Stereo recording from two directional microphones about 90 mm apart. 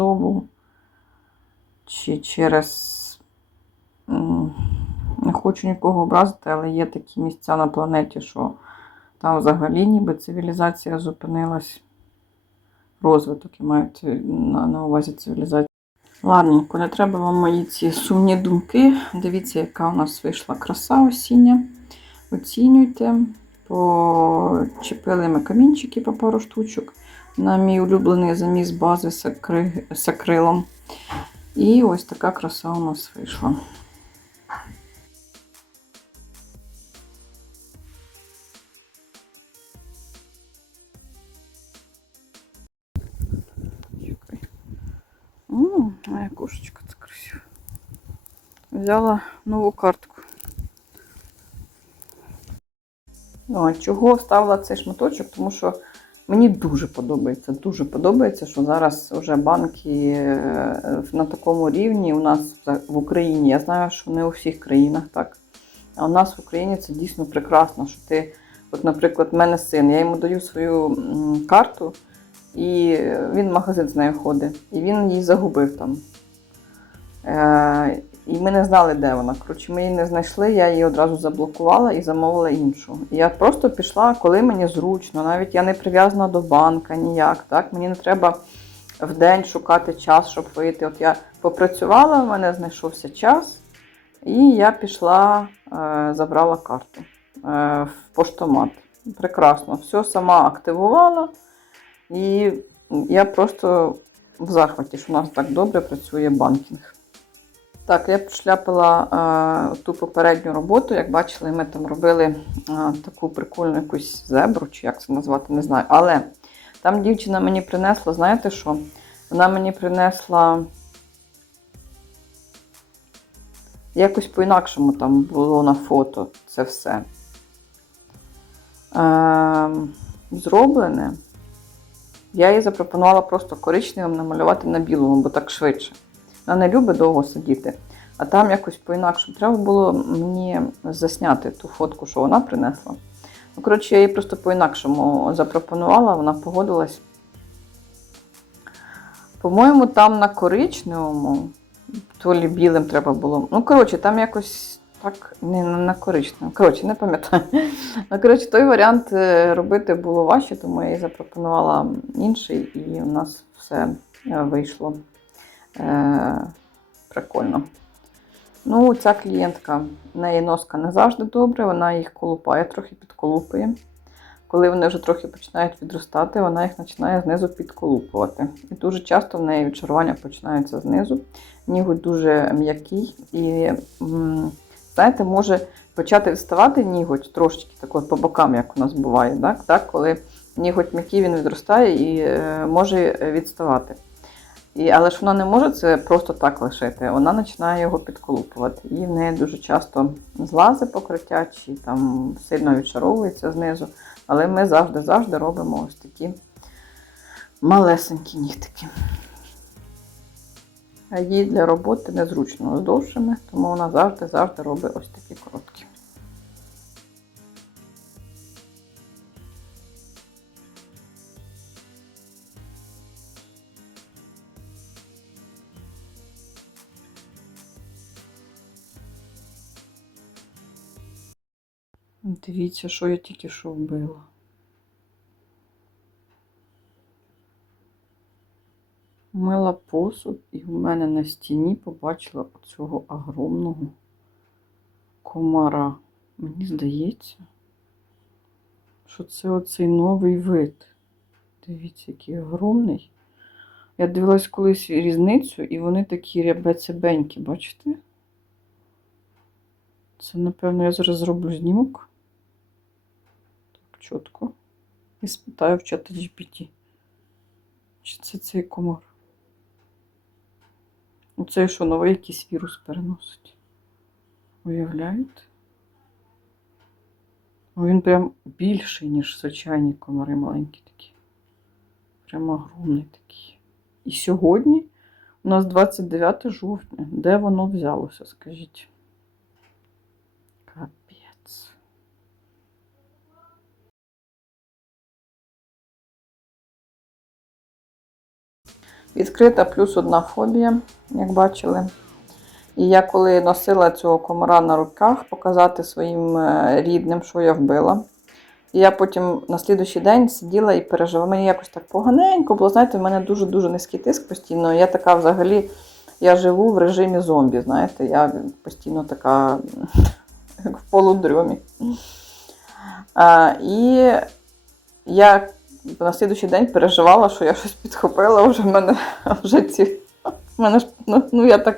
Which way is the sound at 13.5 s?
50° left (ahead or behind).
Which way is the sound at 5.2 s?
20° left (ahead or behind).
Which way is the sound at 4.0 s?
5° left (ahead or behind).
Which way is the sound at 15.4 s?
30° left (ahead or behind).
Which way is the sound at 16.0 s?
Centre (ahead or behind).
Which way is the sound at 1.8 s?
25° left (ahead or behind).